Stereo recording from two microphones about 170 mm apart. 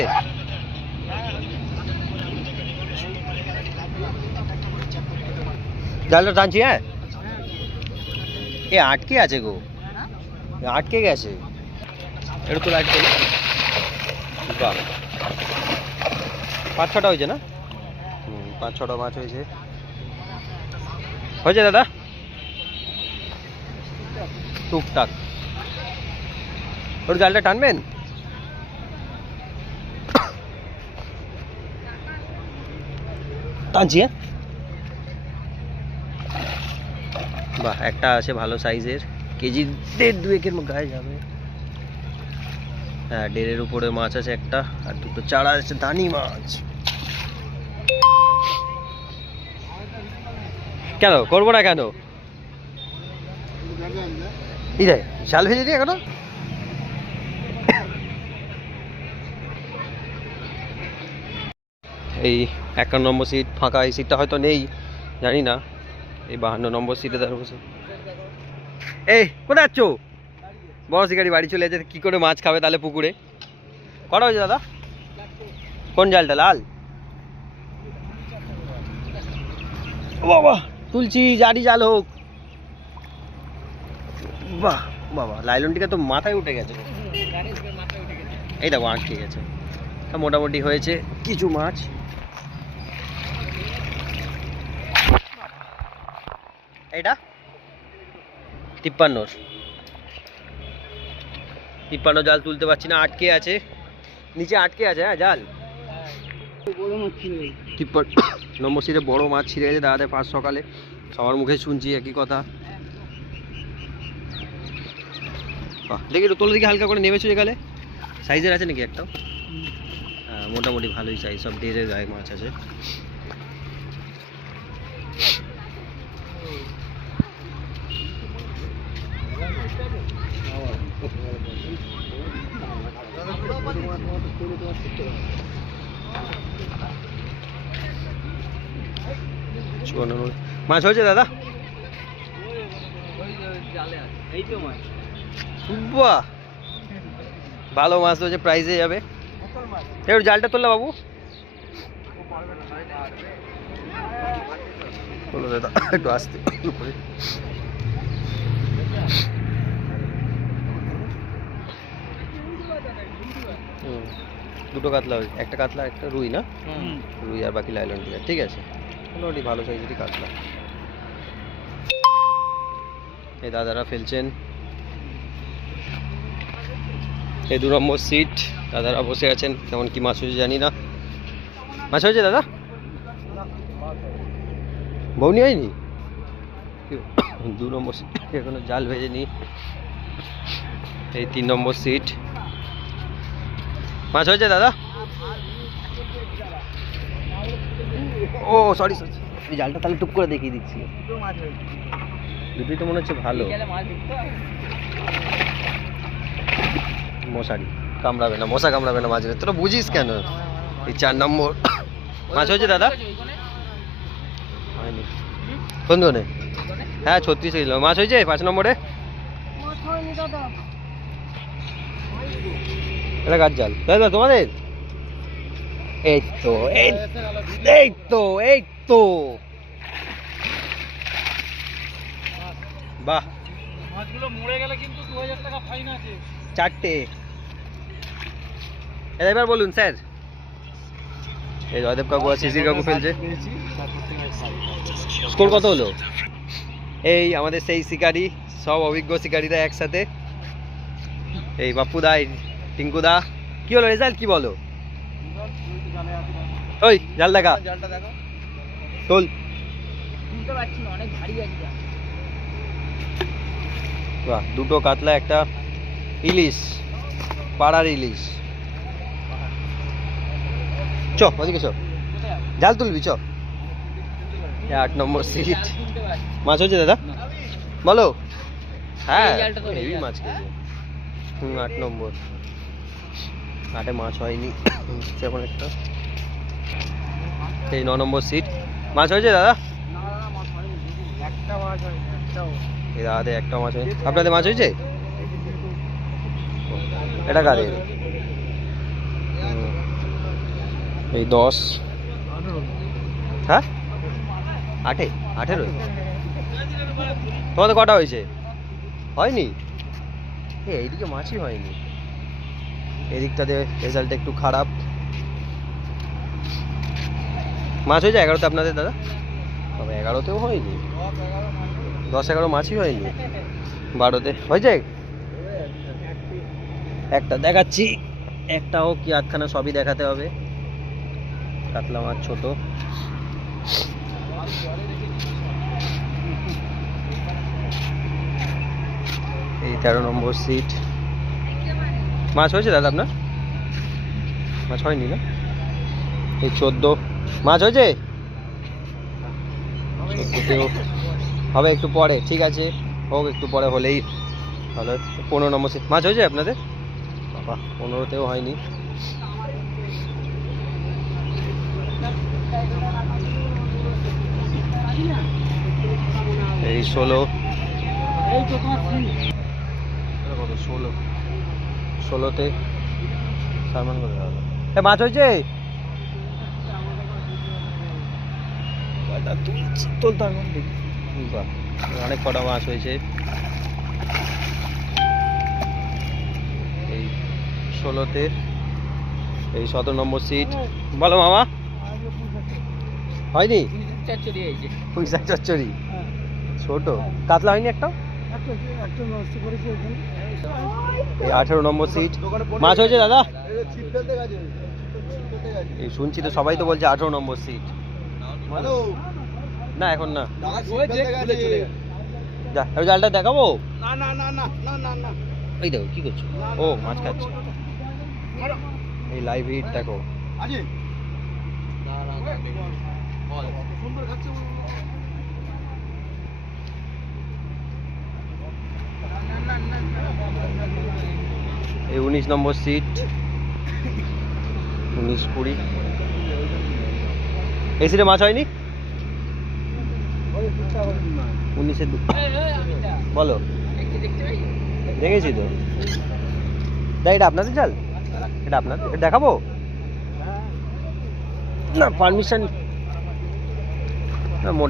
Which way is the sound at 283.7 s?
5° right (ahead or behind).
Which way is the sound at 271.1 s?
20° right (ahead or behind).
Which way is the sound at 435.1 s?
15° right (ahead or behind).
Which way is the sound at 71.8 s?
5° right (ahead or behind).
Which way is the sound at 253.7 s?
10° right (ahead or behind).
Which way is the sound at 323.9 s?
20° right (ahead or behind).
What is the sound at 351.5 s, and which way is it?
Speech, 25° right (ahead or behind).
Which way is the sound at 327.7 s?
50° right (ahead or behind).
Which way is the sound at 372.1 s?
20° right (ahead or behind).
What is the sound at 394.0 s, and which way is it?
Speech, 90° right.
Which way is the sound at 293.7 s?
20° right (ahead or behind).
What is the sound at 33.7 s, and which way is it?
Speech, 45° right (ahead or behind).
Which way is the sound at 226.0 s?
35° right (ahead or behind).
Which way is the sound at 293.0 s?
5° left (ahead or behind).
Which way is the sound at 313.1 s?
20° right (ahead or behind).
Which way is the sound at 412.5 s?
25° right (ahead or behind).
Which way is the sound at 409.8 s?
35° right (ahead or behind).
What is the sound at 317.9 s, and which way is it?
Speech, centre (ahead or behind).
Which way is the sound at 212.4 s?
5° left (ahead or behind).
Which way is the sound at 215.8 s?
5° left (ahead or behind).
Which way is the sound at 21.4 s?
10° right (ahead or behind).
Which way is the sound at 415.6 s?
30° right (ahead or behind).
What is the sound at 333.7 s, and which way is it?
Speech, 20° right (ahead or behind).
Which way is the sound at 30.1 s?
20° right (ahead or behind).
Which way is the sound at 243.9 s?
25° right (ahead or behind).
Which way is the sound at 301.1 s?
30° right (ahead or behind).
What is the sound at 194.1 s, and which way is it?
Speech, 15° left (ahead or behind).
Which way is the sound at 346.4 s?
30° right (ahead or behind).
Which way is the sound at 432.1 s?
Centre (ahead or behind).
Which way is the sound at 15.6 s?
20° right (ahead or behind).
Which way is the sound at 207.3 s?
5° right (ahead or behind).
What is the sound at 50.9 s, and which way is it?
Speech, 10° right (ahead or behind).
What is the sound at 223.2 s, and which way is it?
Speech, 30° right (ahead or behind).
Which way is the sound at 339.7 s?
15° right (ahead or behind).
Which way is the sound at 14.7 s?
5° left (ahead or behind).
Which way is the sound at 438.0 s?
40° right (ahead or behind).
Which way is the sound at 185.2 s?
15° left (ahead or behind).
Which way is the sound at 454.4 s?
15° right (ahead or behind).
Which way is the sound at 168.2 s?
30° left (ahead or behind).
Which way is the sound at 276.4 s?
40° right (ahead or behind).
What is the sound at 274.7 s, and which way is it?
Speech, 10° right (ahead or behind).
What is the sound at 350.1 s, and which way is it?
Vehicle, 30° right (ahead or behind).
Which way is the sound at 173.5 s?
30° left (ahead or behind).